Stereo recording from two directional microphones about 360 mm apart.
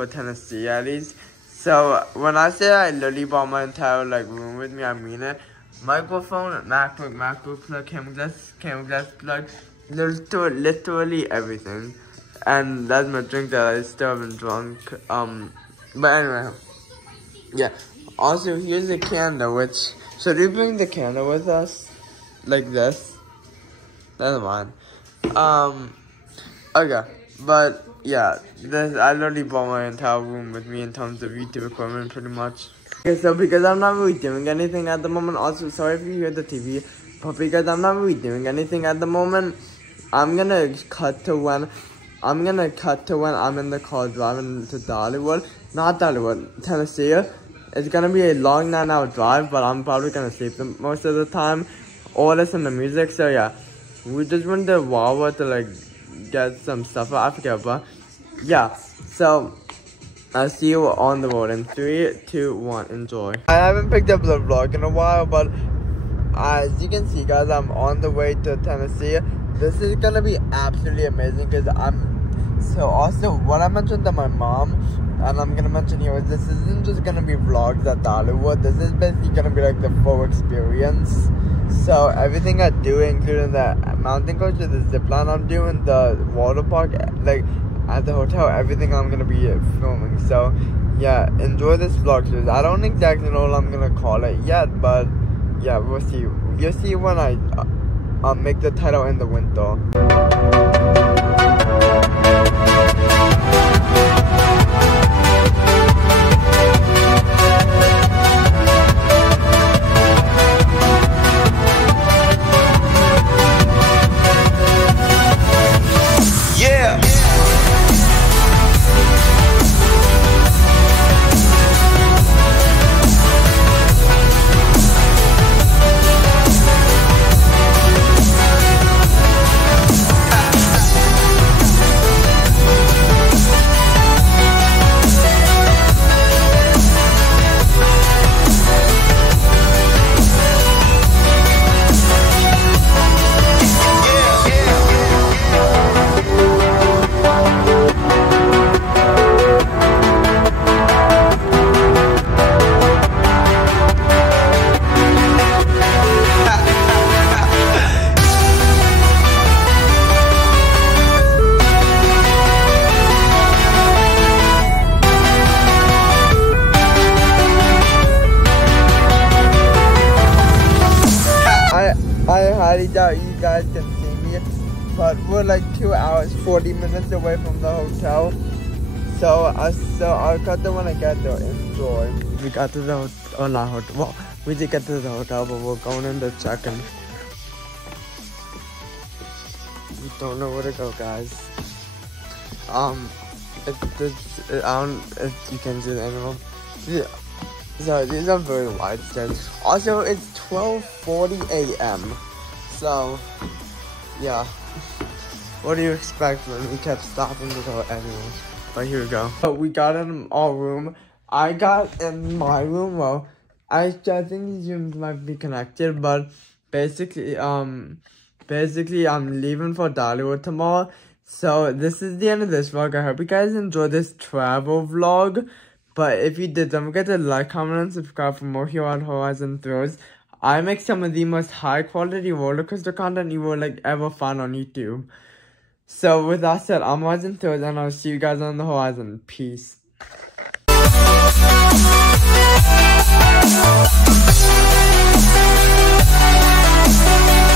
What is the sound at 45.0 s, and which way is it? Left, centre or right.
A man's voice, centre.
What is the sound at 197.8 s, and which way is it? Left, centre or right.
Speech, centre.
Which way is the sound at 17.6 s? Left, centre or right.
Centre.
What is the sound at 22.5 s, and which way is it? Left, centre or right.
Speech, centre.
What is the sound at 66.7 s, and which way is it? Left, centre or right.
A man's voice, centre.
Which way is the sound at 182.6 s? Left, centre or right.
Centre.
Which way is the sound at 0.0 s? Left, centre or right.
Centre.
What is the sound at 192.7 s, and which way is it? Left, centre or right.
Speech, centre.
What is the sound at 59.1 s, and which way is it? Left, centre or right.
A man's voice, centre.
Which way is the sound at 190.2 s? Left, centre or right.
Centre.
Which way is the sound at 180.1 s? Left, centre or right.
Centre.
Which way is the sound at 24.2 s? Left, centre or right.
Centre.